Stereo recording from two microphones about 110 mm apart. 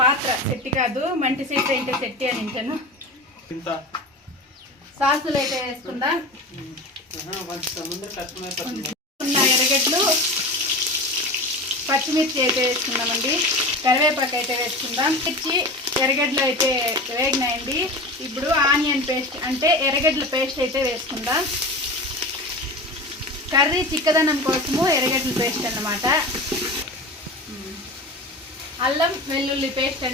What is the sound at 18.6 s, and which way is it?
Speech, 35° right (ahead or behind).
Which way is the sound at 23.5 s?
35° right (ahead or behind).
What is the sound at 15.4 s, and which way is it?
Frying, 35° right (ahead or behind).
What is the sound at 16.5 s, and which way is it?
Speech, 40° right (ahead or behind).